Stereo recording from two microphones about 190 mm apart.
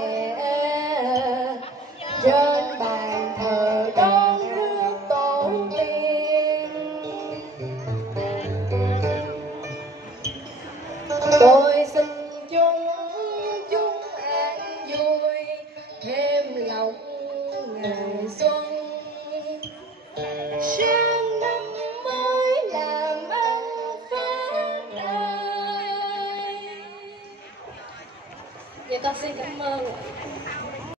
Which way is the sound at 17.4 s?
60° right (ahead or behind).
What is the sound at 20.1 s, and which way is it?
Music, 50° right (ahead or behind).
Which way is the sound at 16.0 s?
60° right (ahead or behind).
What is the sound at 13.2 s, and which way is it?
Music, 50° right (ahead or behind).